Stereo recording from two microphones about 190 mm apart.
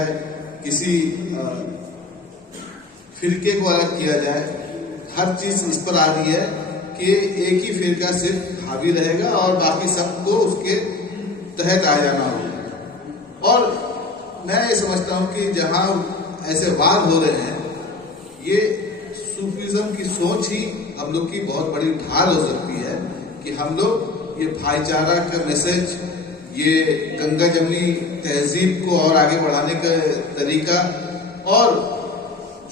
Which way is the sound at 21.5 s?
55° left (ahead or behind).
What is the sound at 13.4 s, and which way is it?
A man's voice, 55° left (ahead or behind).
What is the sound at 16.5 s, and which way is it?
A man's voice, 55° left (ahead or behind).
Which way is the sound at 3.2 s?
50° left (ahead or behind).